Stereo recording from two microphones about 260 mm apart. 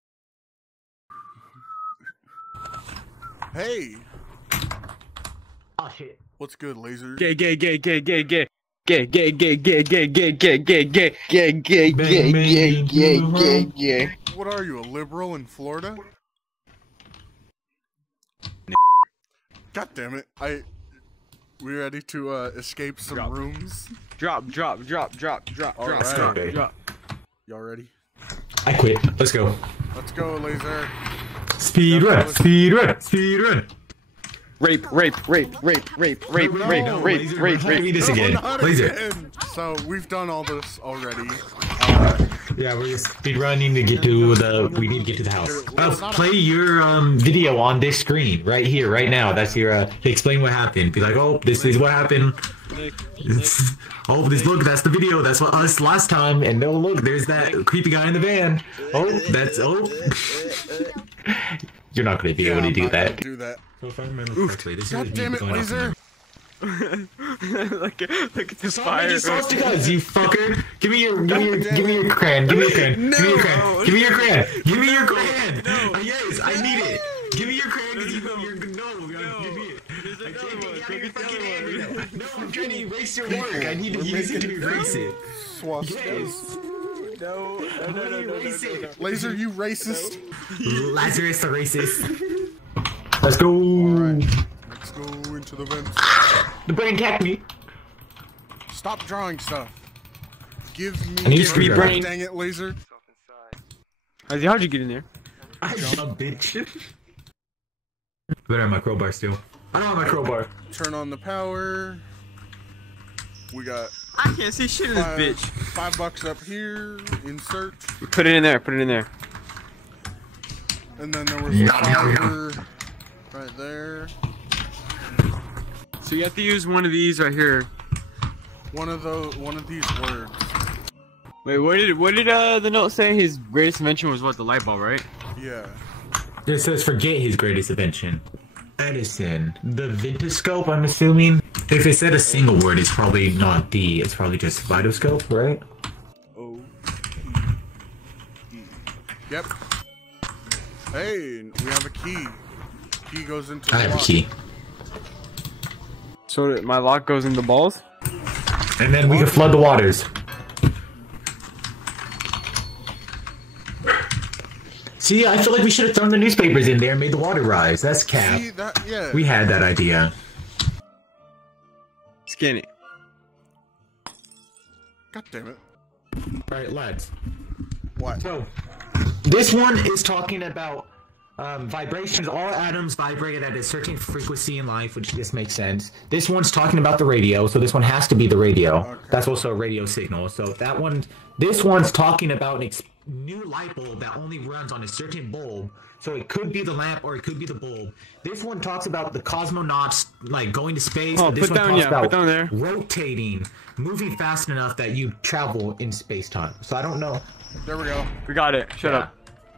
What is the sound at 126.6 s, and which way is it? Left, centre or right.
Speech, right.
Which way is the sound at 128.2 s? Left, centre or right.
Right.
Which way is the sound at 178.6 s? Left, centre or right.
Centre.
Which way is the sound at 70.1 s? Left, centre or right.
Left.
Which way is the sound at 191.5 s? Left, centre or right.
Centre.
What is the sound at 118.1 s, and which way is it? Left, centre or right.
Speech, centre.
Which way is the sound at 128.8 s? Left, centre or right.
Centre.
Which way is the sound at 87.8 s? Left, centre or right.
Centre.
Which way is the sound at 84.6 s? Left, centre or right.
Right.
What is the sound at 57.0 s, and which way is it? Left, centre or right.
Speech, left.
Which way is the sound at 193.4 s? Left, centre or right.
Left.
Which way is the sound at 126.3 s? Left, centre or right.
Right.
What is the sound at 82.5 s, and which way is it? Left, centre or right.
Speech, right.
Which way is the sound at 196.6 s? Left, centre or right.
Left.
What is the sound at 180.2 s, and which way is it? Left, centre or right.
A man's voice, centre.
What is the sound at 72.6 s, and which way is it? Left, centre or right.
A man's voice, left.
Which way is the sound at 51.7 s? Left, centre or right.
Left.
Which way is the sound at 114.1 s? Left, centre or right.
Left.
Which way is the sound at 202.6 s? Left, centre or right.
Right.